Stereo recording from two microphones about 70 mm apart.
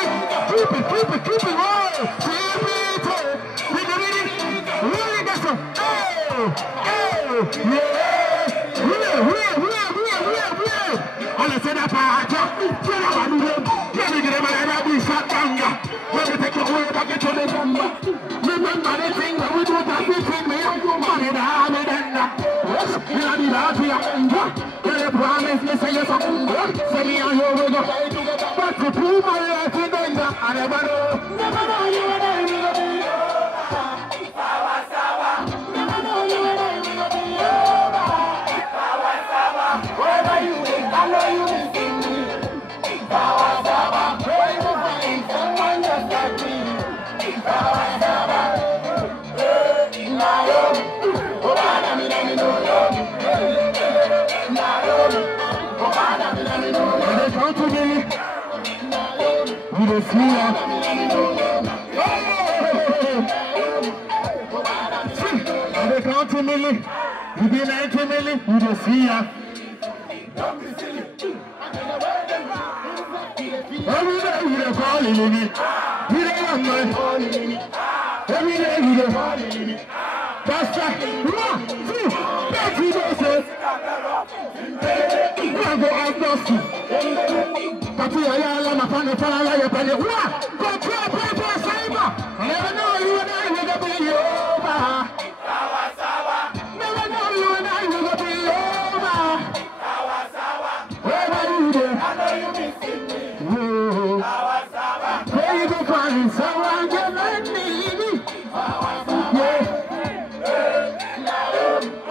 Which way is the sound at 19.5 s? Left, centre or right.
Centre.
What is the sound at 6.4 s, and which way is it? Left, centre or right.
Music, centre.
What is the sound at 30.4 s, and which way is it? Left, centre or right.
A man's voice, right.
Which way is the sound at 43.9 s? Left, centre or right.
Right.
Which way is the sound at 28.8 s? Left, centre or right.
Centre.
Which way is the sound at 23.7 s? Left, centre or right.
Centre.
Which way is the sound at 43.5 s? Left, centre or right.
Centre.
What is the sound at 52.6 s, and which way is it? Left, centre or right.
Music, right.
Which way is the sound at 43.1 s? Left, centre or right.
Right.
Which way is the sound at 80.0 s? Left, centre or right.
Right.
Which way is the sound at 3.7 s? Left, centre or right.
Centre.